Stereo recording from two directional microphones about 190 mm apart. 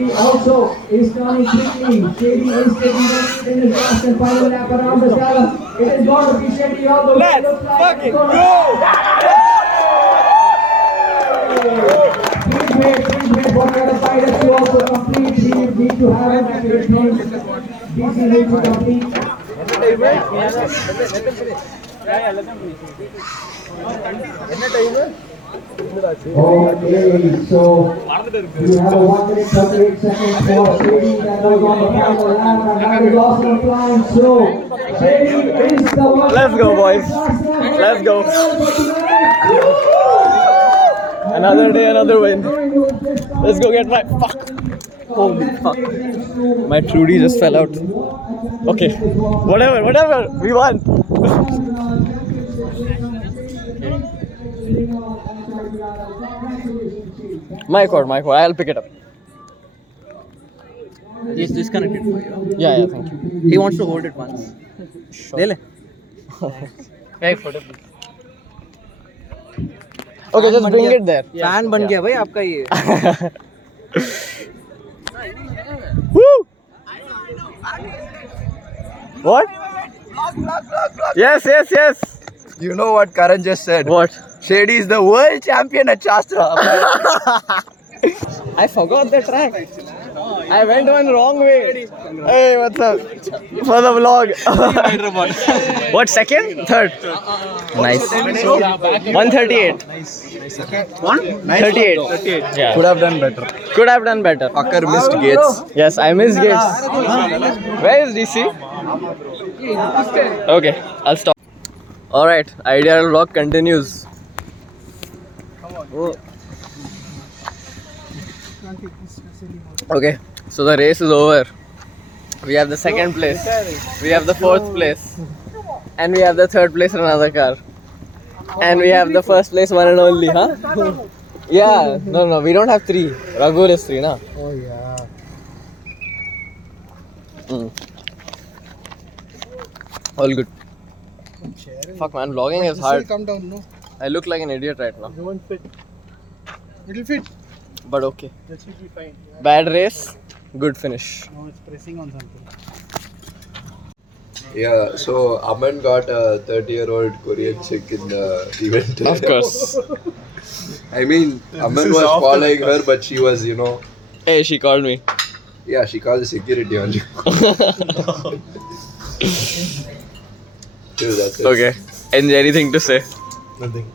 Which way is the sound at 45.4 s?
55° left (ahead or behind).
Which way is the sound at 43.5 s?
35° left (ahead or behind).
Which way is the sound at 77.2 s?
30° left (ahead or behind).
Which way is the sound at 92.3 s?
35° left (ahead or behind).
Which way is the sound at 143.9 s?
10° right (ahead or behind).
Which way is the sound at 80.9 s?
5° left (ahead or behind).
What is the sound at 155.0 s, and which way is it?
A man's voice, 30° left (ahead or behind).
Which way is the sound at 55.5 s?
20° right (ahead or behind).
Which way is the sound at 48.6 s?
35° left (ahead or behind).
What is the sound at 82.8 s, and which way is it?
A man's voice, 10° left (ahead or behind).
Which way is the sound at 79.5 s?
35° left (ahead or behind).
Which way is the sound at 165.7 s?
50° left (ahead or behind).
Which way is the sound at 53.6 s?
45° right (ahead or behind).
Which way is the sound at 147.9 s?
5° right (ahead or behind).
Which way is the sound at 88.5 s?
50° left (ahead or behind).